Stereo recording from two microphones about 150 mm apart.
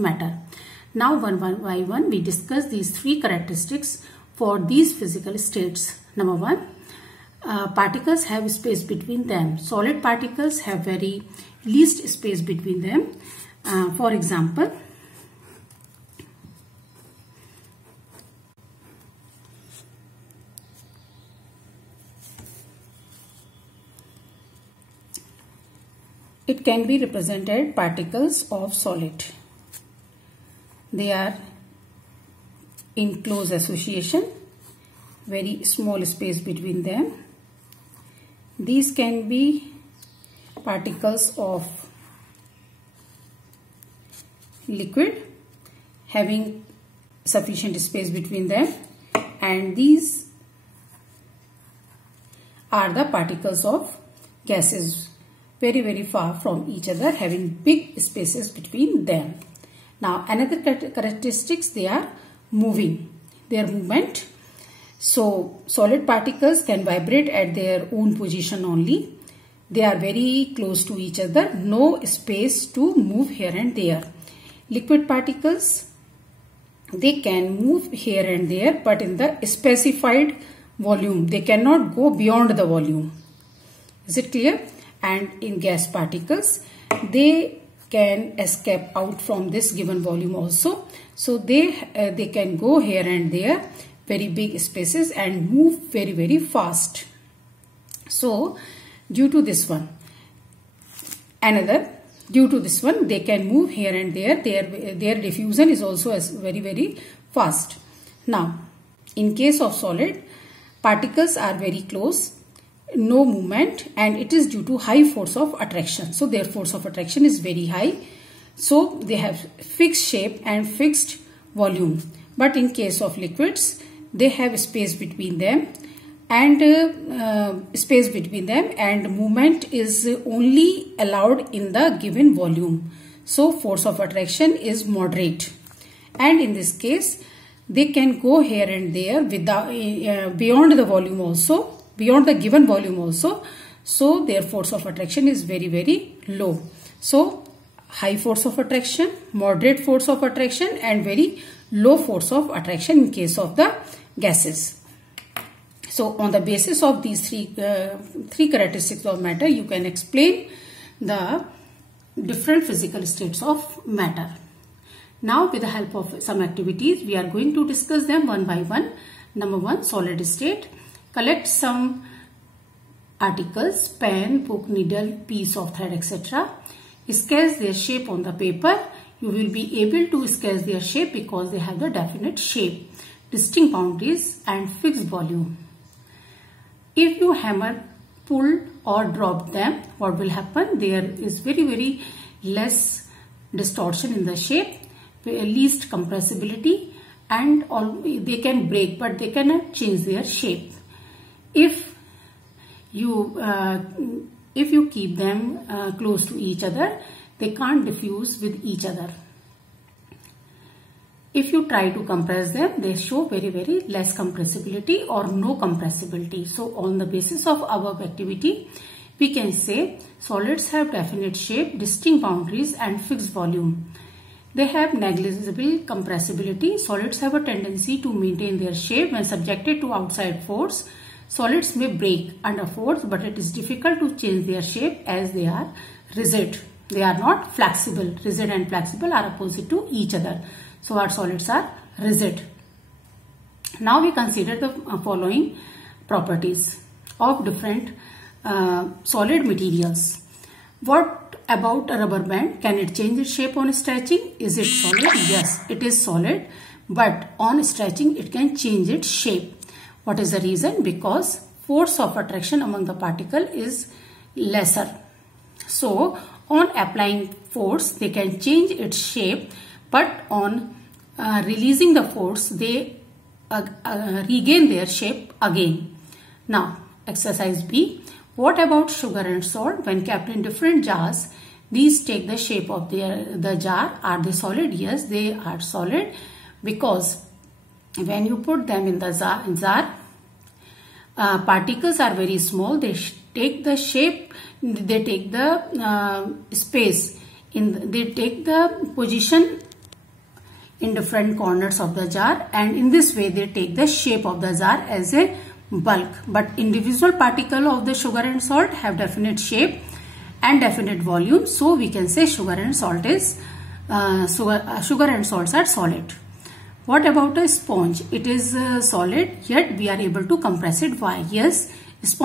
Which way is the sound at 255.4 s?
60° left (ahead or behind).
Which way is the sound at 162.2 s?
Centre (ahead or behind).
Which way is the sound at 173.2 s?
10° left (ahead or behind).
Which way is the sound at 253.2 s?
Centre (ahead or behind).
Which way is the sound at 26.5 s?
15° left (ahead or behind).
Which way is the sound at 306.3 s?
10° left (ahead or behind).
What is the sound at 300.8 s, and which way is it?
A woman's voice, 20° left (ahead or behind).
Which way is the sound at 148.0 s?
Centre (ahead or behind).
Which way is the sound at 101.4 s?
Centre (ahead or behind).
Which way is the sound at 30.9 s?
10° left (ahead or behind).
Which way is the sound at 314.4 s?
Centre (ahead or behind).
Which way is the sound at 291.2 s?
5° left (ahead or behind).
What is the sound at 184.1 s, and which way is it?
A woman's voice, 10° left (ahead or behind).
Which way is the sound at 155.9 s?
Centre (ahead or behind).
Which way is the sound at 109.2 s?
Centre (ahead or behind).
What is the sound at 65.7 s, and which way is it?
Speech, 5° left (ahead or behind).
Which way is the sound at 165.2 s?
10° left (ahead or behind).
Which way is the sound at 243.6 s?
10° left (ahead or behind).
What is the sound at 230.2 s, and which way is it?
A woman's voice, 10° left (ahead or behind).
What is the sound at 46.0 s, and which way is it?
A woman's voice, 15° left (ahead or behind).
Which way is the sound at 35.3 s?
10° left (ahead or behind).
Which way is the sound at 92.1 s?
Centre (ahead or behind).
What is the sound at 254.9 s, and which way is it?
Speech, 75° left (ahead or behind).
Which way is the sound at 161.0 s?
Centre (ahead or behind).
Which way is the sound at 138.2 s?
Centre (ahead or behind).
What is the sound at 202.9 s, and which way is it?
A woman's voice, 10° left (ahead or behind).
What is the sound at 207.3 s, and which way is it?
A woman's voice, 10° left (ahead or behind).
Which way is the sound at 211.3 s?
10° left (ahead or behind).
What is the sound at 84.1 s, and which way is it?
A woman's voice, centre (ahead or behind).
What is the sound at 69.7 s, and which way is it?
A woman's voice, centre (ahead or behind).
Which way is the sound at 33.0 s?
10° left (ahead or behind).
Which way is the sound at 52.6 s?
15° left (ahead or behind).